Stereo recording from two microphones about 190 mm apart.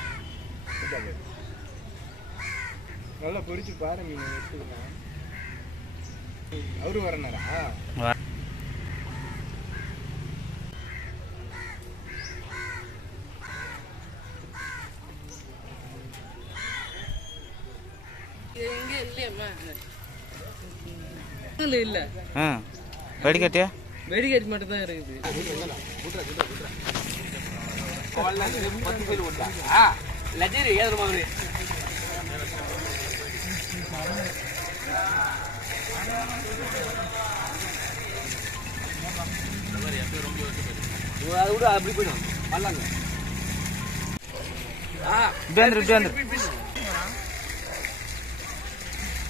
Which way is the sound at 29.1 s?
20° left (ahead or behind).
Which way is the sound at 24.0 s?
70° right (ahead or behind).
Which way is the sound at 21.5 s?
65° right (ahead or behind).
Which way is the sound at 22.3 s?
5° right (ahead or behind).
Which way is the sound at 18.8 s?
65° right (ahead or behind).